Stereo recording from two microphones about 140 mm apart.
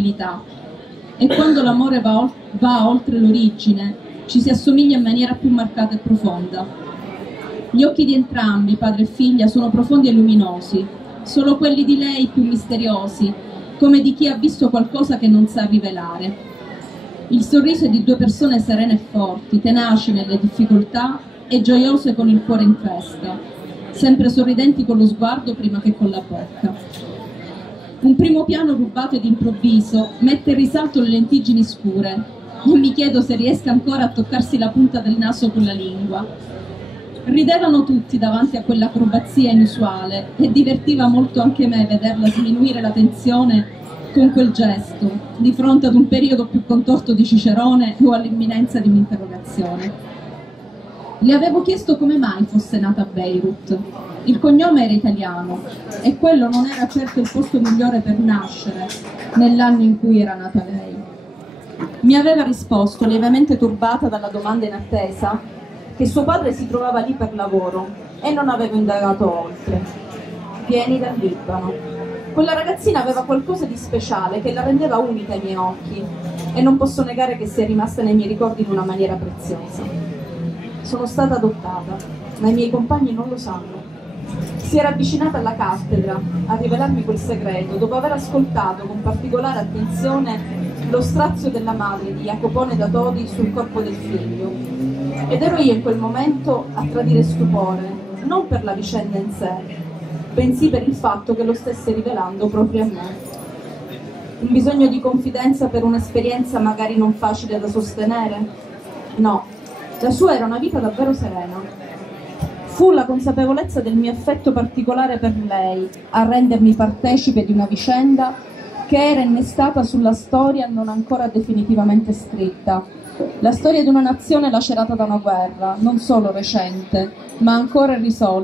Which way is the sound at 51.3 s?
Centre (ahead or behind).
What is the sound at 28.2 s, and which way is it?
A woman's voice, centre (ahead or behind).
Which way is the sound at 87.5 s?
5° left (ahead or behind).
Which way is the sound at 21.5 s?
Centre (ahead or behind).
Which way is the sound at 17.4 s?
Centre (ahead or behind).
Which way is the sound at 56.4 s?
Centre (ahead or behind).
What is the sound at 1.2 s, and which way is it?
Speech, centre (ahead or behind).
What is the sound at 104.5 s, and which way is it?
A woman's voice, 5° left (ahead or behind).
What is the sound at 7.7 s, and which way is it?
Speech, centre (ahead or behind).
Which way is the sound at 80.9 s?
Centre (ahead or behind).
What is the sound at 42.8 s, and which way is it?
A woman's voice, centre (ahead or behind).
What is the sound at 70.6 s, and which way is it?
A woman's voice, centre (ahead or behind).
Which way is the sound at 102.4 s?
5° left (ahead or behind).